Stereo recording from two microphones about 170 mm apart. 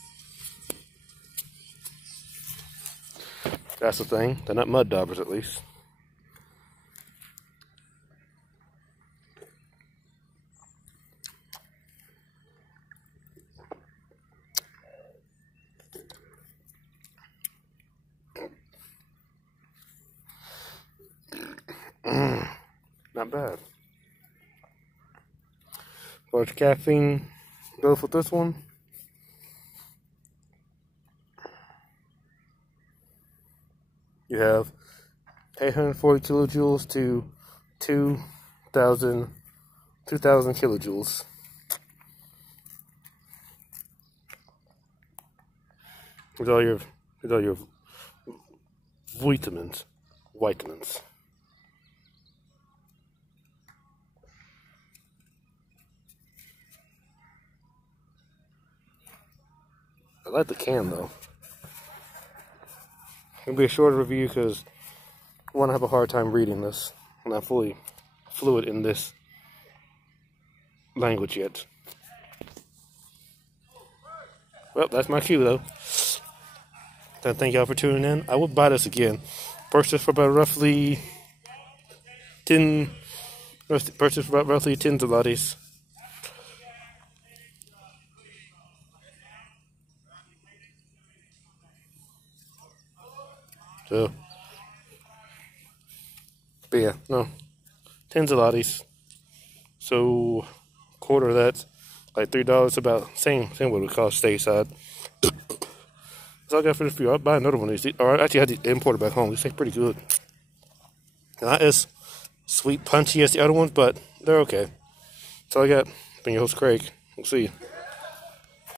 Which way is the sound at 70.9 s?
10° left (ahead or behind).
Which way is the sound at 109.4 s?
5° right (ahead or behind).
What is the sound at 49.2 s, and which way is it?
Speech, 15° left (ahead or behind).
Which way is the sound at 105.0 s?
15° right (ahead or behind).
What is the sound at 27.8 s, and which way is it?
Speech, 25° left (ahead or behind).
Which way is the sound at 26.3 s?
10° left (ahead or behind).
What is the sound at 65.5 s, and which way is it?
Speech, 20° left (ahead or behind).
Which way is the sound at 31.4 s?
30° left (ahead or behind).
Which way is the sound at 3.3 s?
5° left (ahead or behind).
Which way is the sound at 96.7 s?
15° left (ahead or behind).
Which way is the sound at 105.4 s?
Centre (ahead or behind).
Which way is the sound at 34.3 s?
25° left (ahead or behind).